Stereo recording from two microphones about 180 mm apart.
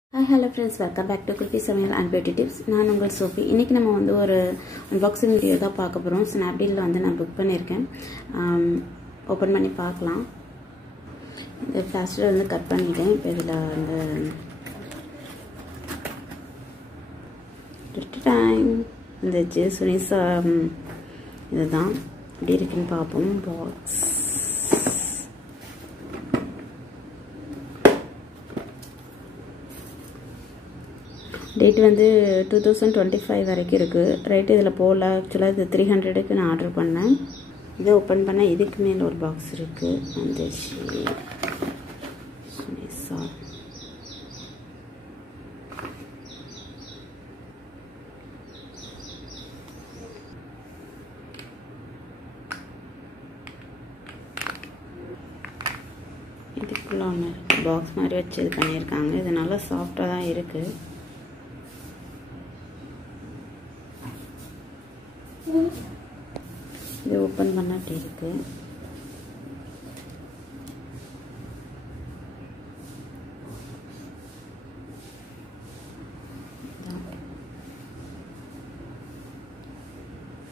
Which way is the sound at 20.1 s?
10° left (ahead or behind).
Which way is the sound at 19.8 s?
10° left (ahead or behind).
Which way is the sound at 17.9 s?
10° left (ahead or behind).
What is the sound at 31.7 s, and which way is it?
A woman's voice, 10° left (ahead or behind).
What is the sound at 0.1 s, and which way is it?
A woman's voice, 15° left (ahead or behind).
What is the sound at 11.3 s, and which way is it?
A woman's voice, 20° left (ahead or behind).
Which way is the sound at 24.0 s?
10° left (ahead or behind).